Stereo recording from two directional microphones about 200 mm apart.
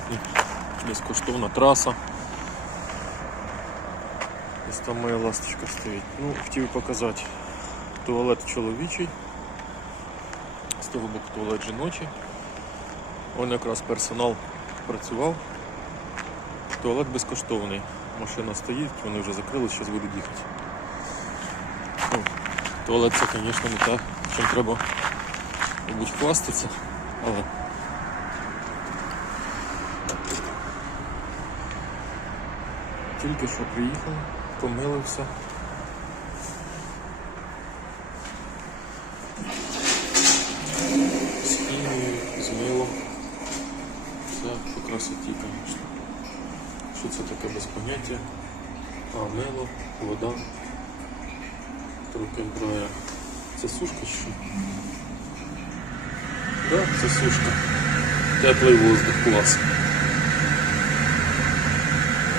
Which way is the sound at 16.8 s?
5° left (ahead or behind).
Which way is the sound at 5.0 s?
10° left (ahead or behind).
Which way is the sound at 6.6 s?
5° left (ahead or behind).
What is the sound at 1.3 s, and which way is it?
Speech, 25° left (ahead or behind).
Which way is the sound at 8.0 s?
10° left (ahead or behind).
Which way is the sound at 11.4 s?
Centre (ahead or behind).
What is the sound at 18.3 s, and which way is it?
Speech, 10° left (ahead or behind).